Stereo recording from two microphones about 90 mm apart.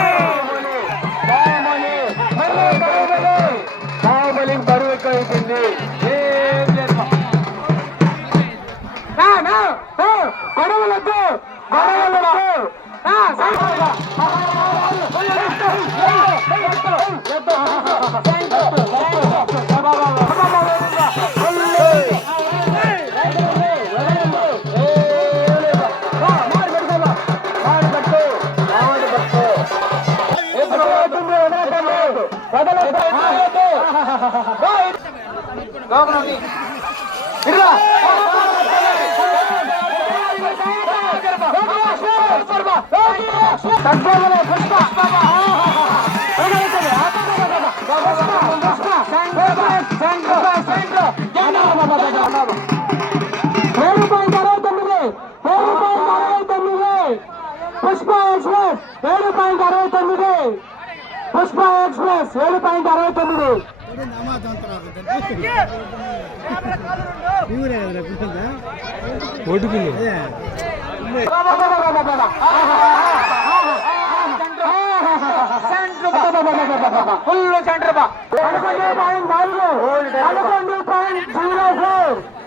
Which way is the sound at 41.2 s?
40° right (ahead or behind).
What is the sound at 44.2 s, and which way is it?
Music, 65° left (ahead or behind).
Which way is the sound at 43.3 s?
55° right (ahead or behind).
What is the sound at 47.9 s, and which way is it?
Music, 40° right (ahead or behind).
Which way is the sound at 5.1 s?
40° left (ahead or behind).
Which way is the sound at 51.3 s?
90° right.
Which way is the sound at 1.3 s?
65° right (ahead or behind).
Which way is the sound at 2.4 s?
55° right (ahead or behind).